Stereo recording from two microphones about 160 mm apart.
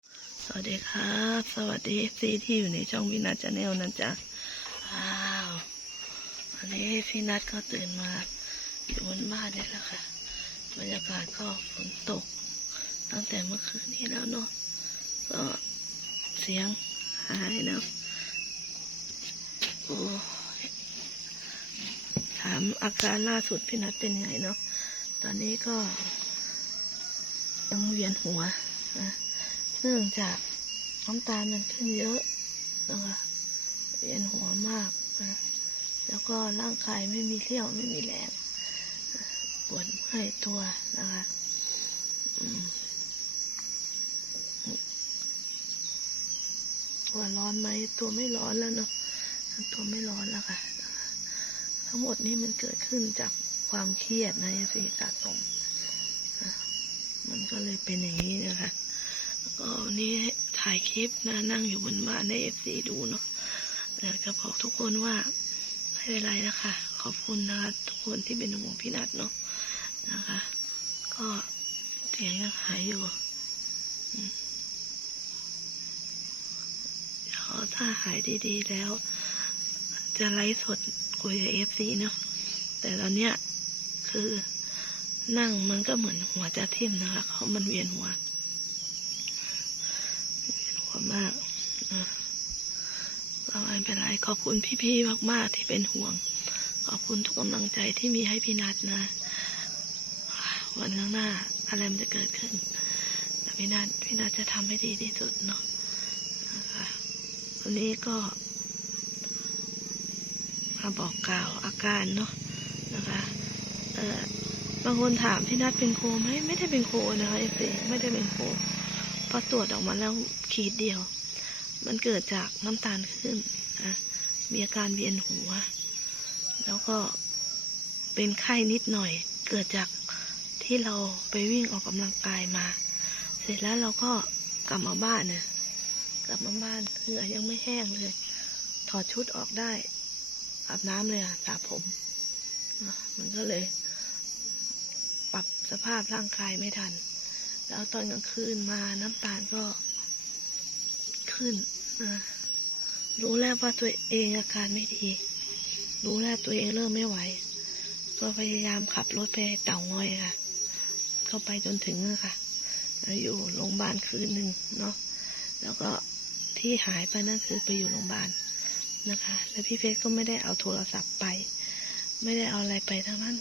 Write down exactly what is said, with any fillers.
สวัสดีครับสวัสดีซีที่อยู่ในช่องพี่นัทชาแนลนะจ๊ะอ้าววันนี้พี่นัทก็ตื่นมาอยู่บนบ้านนี่แหละค่ะบรรยากาศก็ฝนตกตั้งแต่เมื่อคืนนี้แล้วเนาะก็เสียงหายแล้วโอ้ถามอาการล่าสุดพี่นัทเป็นไงเนาะตอนนี้ก็ยังเวียนหัวนะเนื่องจากน้ำตาลมันขึ้นเยอะนะคะเวียนหัวมากนะแล้วก็ร่างกายไม่มีเรี่ยวไม่มีแรงปวดเมื่อยตัวนะคะตัวร้อนไหมตัวไม่ร้อนแล้วเนาะตัวไม่ร้อนแล้วค่ะทั้งหมดนี้มันเกิดขึ้นจากความเครียดนะสิสะสมมันก็เลยเป็นอย่างนี้นะคะก็นี่ถ่ายคลิปนะนั่งอยู่บนบ้านให้เอฟซีดูเนาะอยากจะบอกทุกคนว่าไม่เป็นไรนะคะขอบคุณนะคะทุกคนที่เป็นห่วงพี่นัทเนาะนะคะก็เสียงยังหายอยู่เดี๋ยวถ้าหายดีๆแล้วจะไลฟ์สดคุยกับเอฟซีเนาะแต่ตอนเนี้ยคือนั่งมันก็เหมือนหัวจะทิ่มนะคะเขามันเวียนหัวมากนะก็ไม่เป็นไรขอบคุณพี่ๆมากๆที่เป็นห่วงขอบคุณทุกกำลังใจที่มีให้พี่นัทนะวันข้างหน้าอะไรมันจะเกิดขึ้นแต่พี่นัทพี่นัทจะทำให้ดีที่สุดเนาะนะคะวันนี้ก็มาบอกกล่าวอาการเนาะนะคะเออบางคนถามพี่นัทเป็นโคไหมไม่ได้เป็นโคนะคะเอฟซีไม่ได้เป็นโคพอตรวจออกมาแล้วขีดเดียวมันเกิดจากน้ำตาลขึ้นนะมีอาการเวียนหัวแล้วก็เป็นไข้นิดหน่อยเกิดจากที่เราไปวิ่งออกกำลังกายมาเสร็จแล้วเราก็กลับมาบ้านเนี่ยกลับมาบ้านเหงื่อยังไม่แห้งเลยถอดชุดออกได้อาบน้ำเลยอะสระผมมันก็เลยปรับสภาพร่างกายไม่ทันแล้วตอนกลางคืนมาน้ำตาลก็ขึ้นนะรู้แล้วว่าตัวเองอาการไม่ดีรู้แล้วตัวเองเริ่มไม่ไหวก็พยายามขับรถไปเต่างอยค่ะก็ไปจนถึงค่ะอยู่โรงพยาบาลคืนหนึ่งเนาะแล้วก็ที่หายไปนั่นคือไปอยู่โรงพยาบาลนะคะแล้วพี่เฟซก็ไม่ได้เอาโทรศัพท์ไปไม่ได้เอาอะไรไปทั้งนั้น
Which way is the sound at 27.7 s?
10° left (ahead or behind).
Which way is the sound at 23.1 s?
10° left (ahead or behind).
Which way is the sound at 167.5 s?
25° left (ahead or behind).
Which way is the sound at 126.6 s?
Centre (ahead or behind).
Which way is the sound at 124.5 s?
5° left (ahead or behind).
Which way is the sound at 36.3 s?
15° left (ahead or behind).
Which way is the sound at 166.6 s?
20° left (ahead or behind).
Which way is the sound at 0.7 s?
10° left (ahead or behind).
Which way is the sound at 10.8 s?
15° left (ahead or behind).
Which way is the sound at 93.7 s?
15° left (ahead or behind).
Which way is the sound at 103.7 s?
Centre (ahead or behind).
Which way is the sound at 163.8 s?
15° left (ahead or behind).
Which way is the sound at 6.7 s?
20° left (ahead or behind).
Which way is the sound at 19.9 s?
20° left (ahead or behind).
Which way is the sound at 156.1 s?
20° left (ahead or behind).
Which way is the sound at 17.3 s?
10° left (ahead or behind).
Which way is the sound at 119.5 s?
Centre (ahead or behind).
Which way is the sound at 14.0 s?
15° left (ahead or behind).